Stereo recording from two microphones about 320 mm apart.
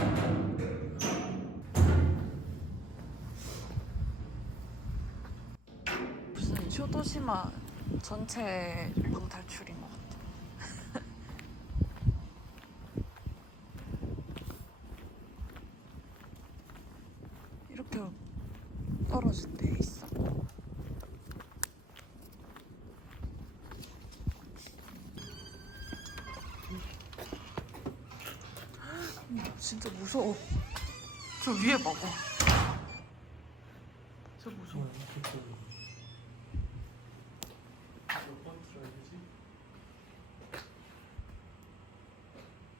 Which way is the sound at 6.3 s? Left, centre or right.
Centre.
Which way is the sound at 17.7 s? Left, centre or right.
Centre.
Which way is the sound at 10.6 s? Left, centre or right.
Centre.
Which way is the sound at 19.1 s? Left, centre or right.
Centre.